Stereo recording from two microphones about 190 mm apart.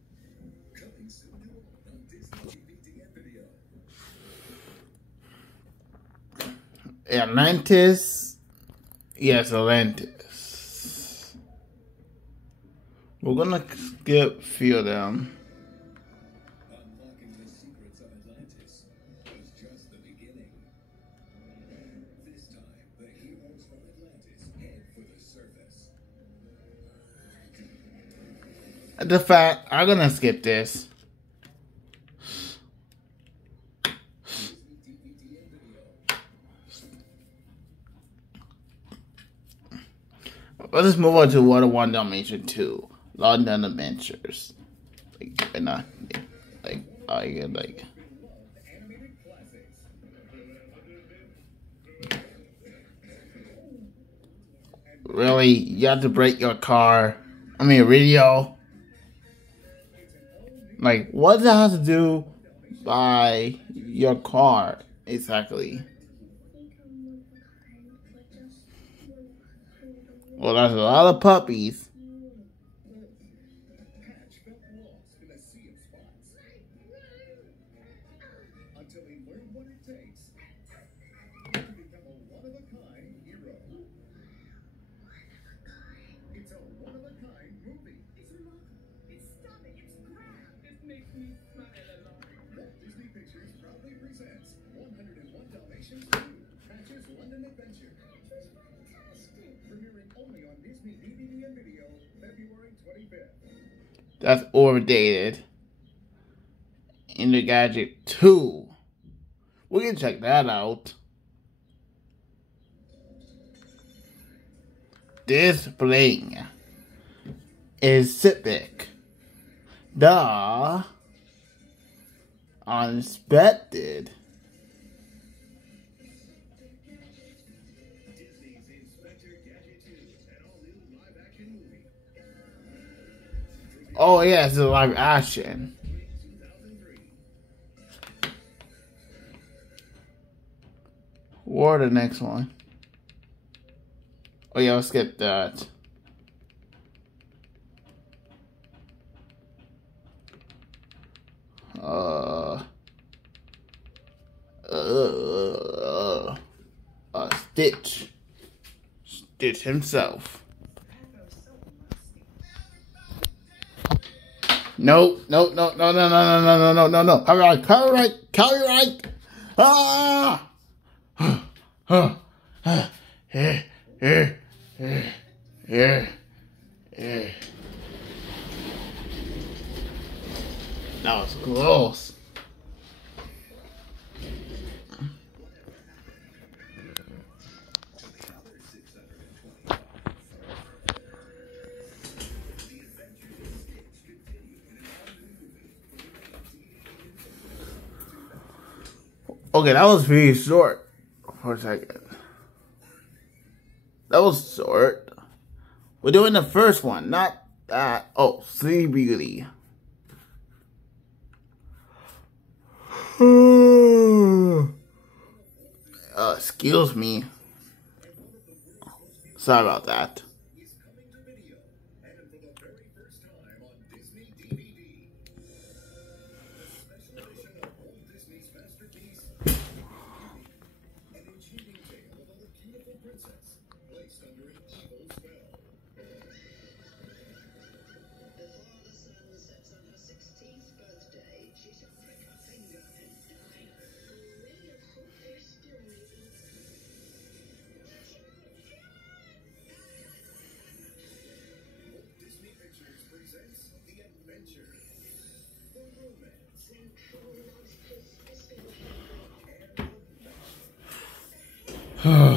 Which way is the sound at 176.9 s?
45° left (ahead or behind).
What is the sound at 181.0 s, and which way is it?
Speech, 40° left (ahead or behind).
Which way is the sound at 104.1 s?
10° right (ahead or behind).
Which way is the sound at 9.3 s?
5° right (ahead or behind).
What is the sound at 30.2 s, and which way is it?
Speech, 10° right (ahead or behind).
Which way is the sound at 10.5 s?
Centre (ahead or behind).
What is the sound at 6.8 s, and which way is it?
Speech, 10° right (ahead or behind).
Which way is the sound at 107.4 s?
10° right (ahead or behind).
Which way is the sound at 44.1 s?
5° right (ahead or behind).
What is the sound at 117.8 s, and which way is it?
Speech, 10° right (ahead or behind).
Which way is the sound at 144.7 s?
10° right (ahead or behind).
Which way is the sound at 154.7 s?
10° right (ahead or behind).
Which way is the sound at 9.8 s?
15° right (ahead or behind).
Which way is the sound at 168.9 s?
15° right (ahead or behind).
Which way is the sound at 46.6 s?
5° right (ahead or behind).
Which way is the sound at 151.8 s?
10° right (ahead or behind).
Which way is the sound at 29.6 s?
10° left (ahead or behind).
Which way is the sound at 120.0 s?
15° right (ahead or behind).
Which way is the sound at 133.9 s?
10° right (ahead or behind).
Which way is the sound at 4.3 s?
15° right (ahead or behind).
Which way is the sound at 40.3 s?
Centre (ahead or behind).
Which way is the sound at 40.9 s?
5° right (ahead or behind).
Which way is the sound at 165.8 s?
10° right (ahead or behind).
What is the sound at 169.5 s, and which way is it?
Speech, 30° right (ahead or behind).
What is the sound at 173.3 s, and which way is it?
Speech, 10° left (ahead or behind).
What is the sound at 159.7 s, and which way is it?
Speech, 10° right (ahead or behind).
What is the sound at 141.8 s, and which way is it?
Speech, 15° right (ahead or behind).